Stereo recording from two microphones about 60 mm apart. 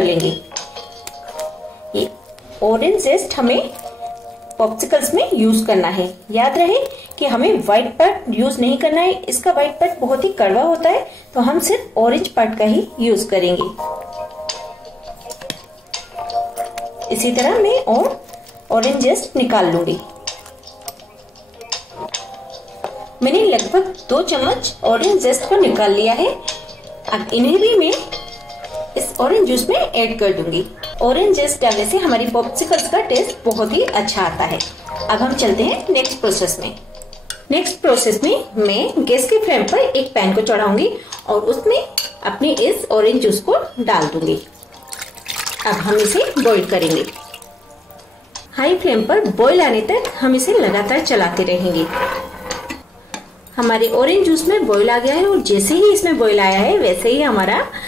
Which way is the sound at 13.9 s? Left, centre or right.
Centre.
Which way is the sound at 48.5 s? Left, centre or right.
Left.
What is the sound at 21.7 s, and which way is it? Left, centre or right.
Music, centre.